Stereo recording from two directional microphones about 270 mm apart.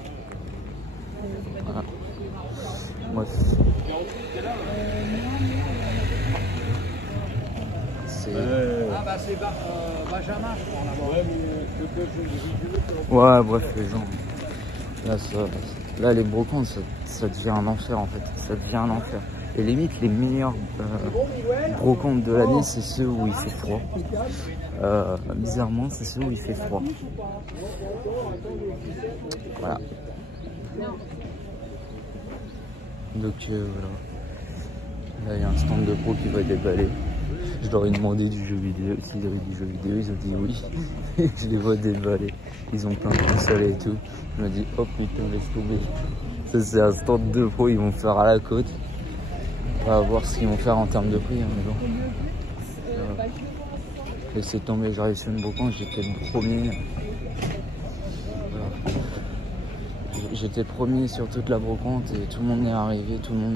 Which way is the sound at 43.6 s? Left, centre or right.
Centre.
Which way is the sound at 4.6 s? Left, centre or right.
Right.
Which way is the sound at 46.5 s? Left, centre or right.
Centre.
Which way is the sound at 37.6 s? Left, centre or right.
Centre.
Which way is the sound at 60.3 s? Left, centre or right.
Centre.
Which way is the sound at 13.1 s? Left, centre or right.
Centre.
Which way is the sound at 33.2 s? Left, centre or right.
Centre.